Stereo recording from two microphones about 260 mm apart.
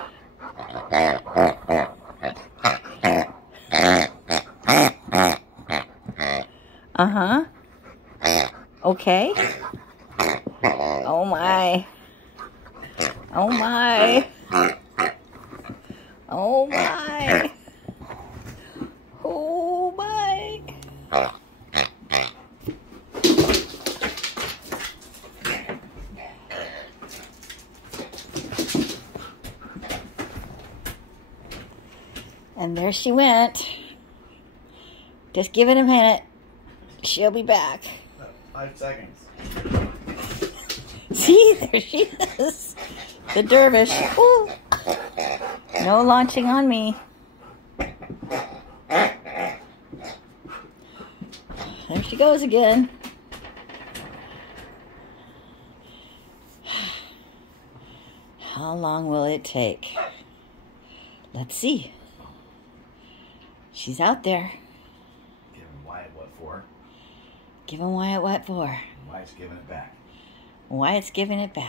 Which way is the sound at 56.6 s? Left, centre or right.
Centre.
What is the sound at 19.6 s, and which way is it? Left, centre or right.
Female singing, centre.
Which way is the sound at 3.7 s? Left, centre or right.
Centre.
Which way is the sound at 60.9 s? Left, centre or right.
Centre.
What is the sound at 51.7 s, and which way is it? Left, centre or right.
Speech, left.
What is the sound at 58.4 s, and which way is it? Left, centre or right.
Speech, centre.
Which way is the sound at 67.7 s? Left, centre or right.
Left.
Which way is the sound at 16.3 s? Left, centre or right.
Centre.